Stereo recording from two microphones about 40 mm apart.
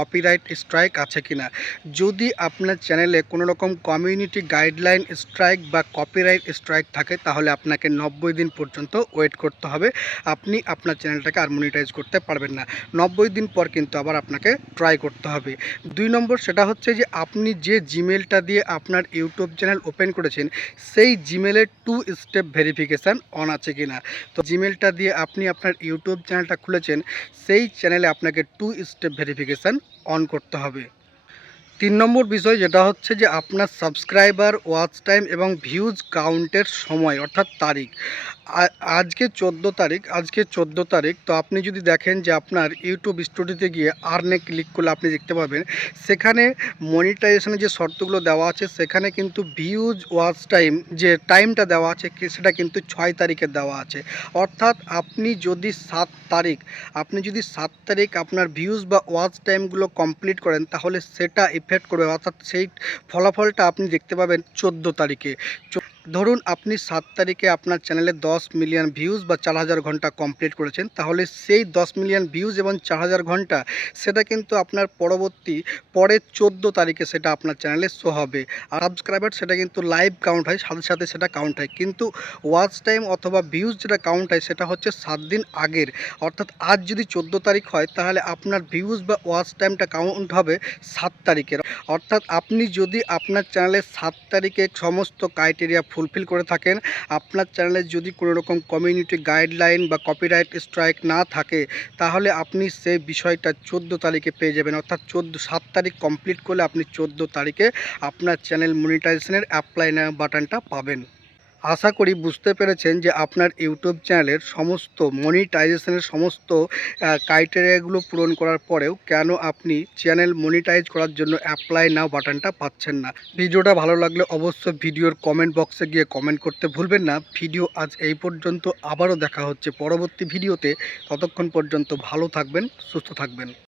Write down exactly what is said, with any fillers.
Copyright strike আছে কিনা। যদি আপনার চ্যানেলে কোনো রকম কমিউনিটি গাইডলাইন স্ট্রাইক বা কপিরাইট স্ট্রাইক থাকে তাহলে আপনাকে নব্বই দিন পর্যন্ত ওয়েট করতে হবে, আপনি আপনার চ্যানেলটাকে আর মনিটাইজ করতে পারবেন না। নব্বই দিন পর কিন্তু আবার আপনাকে ট্রাই করতে হবে। দুই নম্বর সেটা হচ্ছে যে আপনি যে জিমেলটা দিয়ে আপনার ইউটিউব চ্যানেল ওপেন করেছেন সেই জিমেলের টু স্টেপ ভেরিফিকেশান অন আছে কিনা। তো জিমেলটা দিয়ে আপনি আপনার ইউটিউব চ্যানেলটা খুলেছেন সেই চ্যানেলে আপনাকে টু স্টেপ ভেরিফিকেশান অন করতে হবে। তিন নম্বর বিষয় যেটা হচ্ছে যে আপনার সাবস্ক্রাইবার, ওয়াচ টাইম এবং ভিউজ কাউন্টের সময় অর্থাৎ তারিখ। আজকে চোদ্দো তারিখ আজকে চোদ্দো তারিখ তো আপনি যদি দেখেন যে আপনার ইউটিউব স্টুডিওতে গিয়ে আর্নে ক্লিক করলে আপনি দেখতে পাবেন সেখানে মনিটাইজেশনের যে শর্তগুলো দেওয়া আছে সেখানে কিন্তু ভিউজ, ওয়াচ টাইম যে টাইমটা দেওয়া আছে সেটা কিন্তু ছয় তারিখে দেওয়া আছে। অর্থাৎ আপনি যদি সাত তারিখ আপনি যদি সাত তারিখ আপনার ভিউজ বা ওয়াচ টাইমগুলো কমপ্লিট করেন তাহলে সেটা ইফেক্ট করবে, অর্থাৎ সেই ফলাফলটা আপনি দেখতে পাবেন চোদ্দো তারিখে। ধরুন আপনি সাত তারিখে আপনার চ্যানেলে দশ মিলিয়ন ভিউজ বা চার হাজার ঘন্টা কমপ্লিট করেছেন, তাহলে সেই দশ মিলিয়ন ভিউজ এবং চার হাজার ঘন্টা সেটা কিন্তু আপনার পরবর্তী পরের চোদ্দো তারিখে সেটা আপনার চ্যানেলে শো হবে। আর সাবস্ক্রাইবার সেটা কিন্তু লাইভ কাউন্ট হয়, সাথে সাথে সেটা কাউন্ট হয়, কিন্তু ওয়াচ টাইম অথবা ভিউজ যেটা কাউন্ট হয় সেটা হচ্ছে সাত দিন আগের। অর্থাৎ আজ যদি চোদ্দো তারিখ হয় তাহলে আপনার ভিউজ বা ওয়াচ টাইমটা কাউন্ট হবে সাত তারিখের। অর্থাৎ আপনি যদি আপনার চ্যানেলে সাত তারিখে সমস্ত ক্রাইটেরিয়া ফুলফিল করে থাকেন, আপনার চ্যানেলে যদি কোনো রকম কমিউনিটি গাইডলাইন বা কপিরাইট স্ট্রাইক না থাকে তাহলে আপনি সেই বিষয়টা চোদ্দো তারিখে পেয়ে যাবেন। অর্থাৎ চোদ্দো সাত তারিখ কমপ্লিট করলে আপনি চোদ্দো তারিখে আপনার চ্যানেল মনিটাইজেশনের অ্যাপ্লাই নাও বাটনটা পাবেন। আশা করি বুঝতে পেরেছেন যে আপনার ইউটিউব চ্যানেলের সমস্ত মনিটাইজেশনের সমস্ত ক্রাইটেরিয়াগুলো পূরণ করার পরেও কেন আপনি চ্যানেল মনিটাইজ করার জন্য অ্যাপ্লাই নাও বাটনটা পাচ্ছেন না। ভিডিওটা ভালো লাগলে অবশ্যই ভিডিওর কমেন্ট বক্সে গিয়ে কমেন্ট করতে ভুলবেন না। ভিডিও আজ এই পর্যন্ত, আবারও দেখা হচ্ছে পরবর্তী ভিডিওতে। ততক্ষণ পর্যন্ত ভালো থাকবেন, সুস্থ থাকবেন।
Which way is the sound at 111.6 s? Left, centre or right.
Left.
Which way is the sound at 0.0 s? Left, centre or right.
Centre.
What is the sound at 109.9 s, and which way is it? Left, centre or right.
Speech, centre.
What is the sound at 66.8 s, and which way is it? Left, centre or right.
Speech, centre.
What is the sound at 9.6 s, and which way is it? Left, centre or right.
Speech, left.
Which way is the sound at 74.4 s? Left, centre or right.
Centre.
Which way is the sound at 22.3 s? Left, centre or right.
Left.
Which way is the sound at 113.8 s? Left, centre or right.
Left.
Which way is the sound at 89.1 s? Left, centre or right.
Centre.